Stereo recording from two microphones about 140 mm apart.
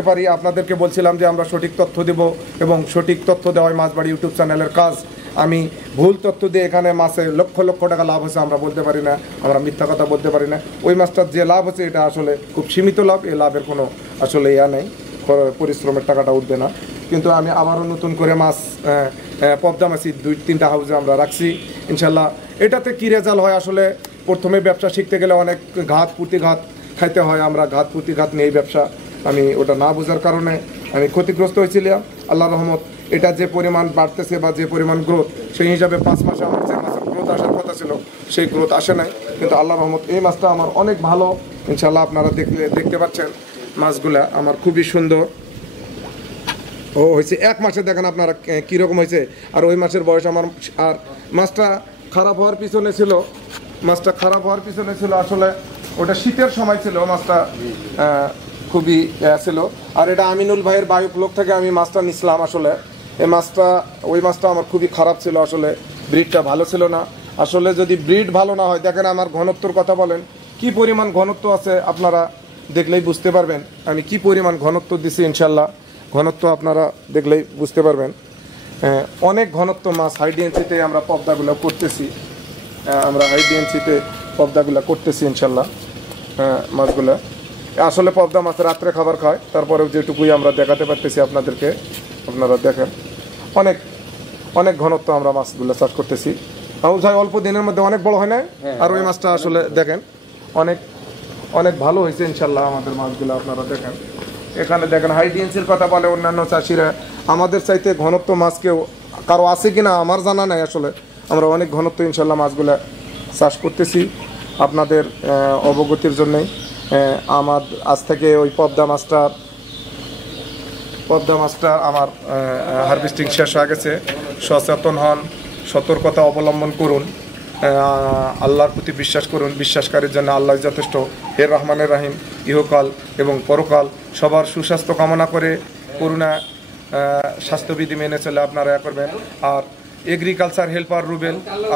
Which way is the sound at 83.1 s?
Centre (ahead or behind).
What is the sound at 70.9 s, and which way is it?
A man's voice, 30° right (ahead or behind).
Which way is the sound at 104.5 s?
20° left (ahead or behind).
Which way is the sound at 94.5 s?
25° right (ahead or behind).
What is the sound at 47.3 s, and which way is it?
A man's voice, 90° right.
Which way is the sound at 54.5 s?
35° right (ahead or behind).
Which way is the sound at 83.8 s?
35° right (ahead or behind).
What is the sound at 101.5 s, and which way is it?
A man's voice, 30° left (ahead or behind).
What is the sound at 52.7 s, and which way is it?
A man's voice, 90° right.